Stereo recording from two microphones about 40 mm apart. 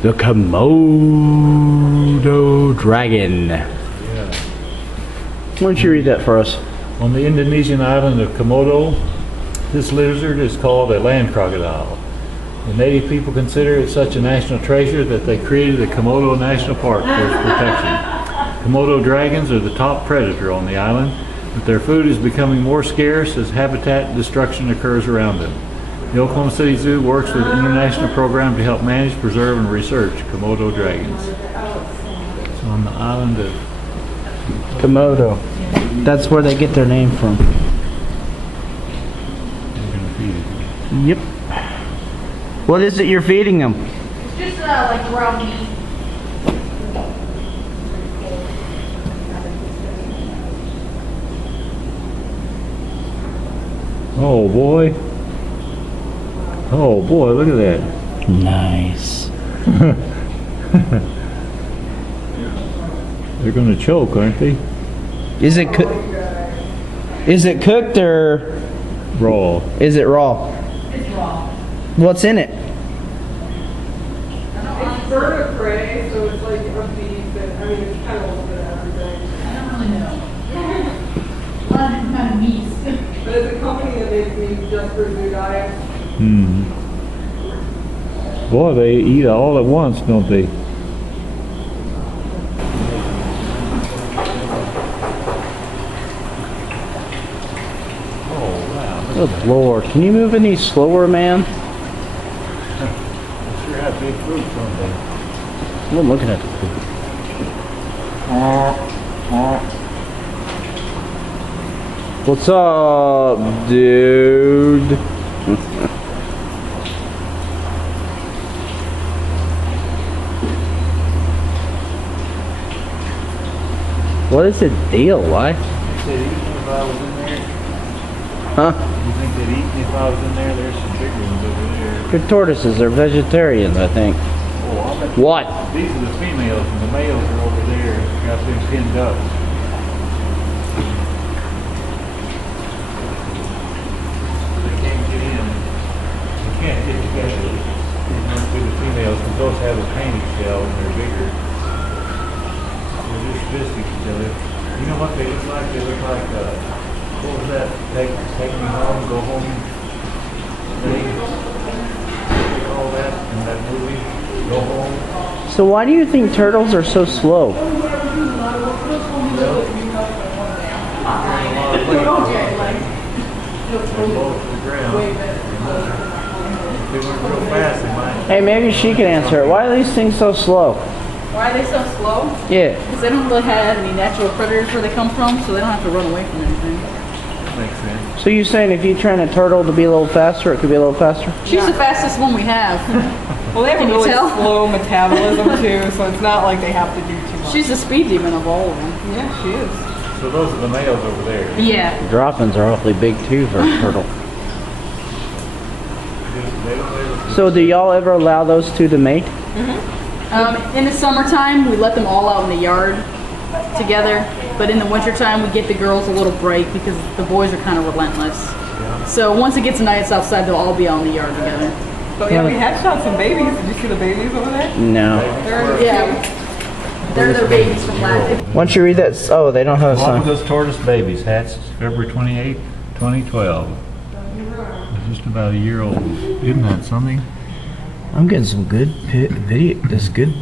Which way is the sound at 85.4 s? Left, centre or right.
Centre.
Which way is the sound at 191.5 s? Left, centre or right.
Left.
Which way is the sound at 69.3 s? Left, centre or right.
Left.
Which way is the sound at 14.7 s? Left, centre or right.
Right.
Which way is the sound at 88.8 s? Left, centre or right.
Left.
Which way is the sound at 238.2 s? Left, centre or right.
Left.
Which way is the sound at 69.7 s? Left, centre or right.
Left.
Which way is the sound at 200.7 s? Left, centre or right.
Right.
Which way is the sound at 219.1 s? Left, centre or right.
Left.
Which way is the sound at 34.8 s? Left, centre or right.
Left.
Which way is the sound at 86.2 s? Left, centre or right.
Left.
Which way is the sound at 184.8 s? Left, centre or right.
Left.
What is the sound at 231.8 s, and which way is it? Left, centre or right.
A man's voice, right.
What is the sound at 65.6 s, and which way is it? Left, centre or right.
Speech, centre.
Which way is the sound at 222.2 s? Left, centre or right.
Left.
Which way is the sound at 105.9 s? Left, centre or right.
Left.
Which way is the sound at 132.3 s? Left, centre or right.
Left.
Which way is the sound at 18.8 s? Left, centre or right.
Right.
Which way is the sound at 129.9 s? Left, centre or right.
Right.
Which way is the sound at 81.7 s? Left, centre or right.
Left.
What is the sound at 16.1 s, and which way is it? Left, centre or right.
Speech, right.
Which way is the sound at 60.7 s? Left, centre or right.
Centre.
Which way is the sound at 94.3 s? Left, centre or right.
Left.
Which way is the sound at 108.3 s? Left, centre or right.
Right.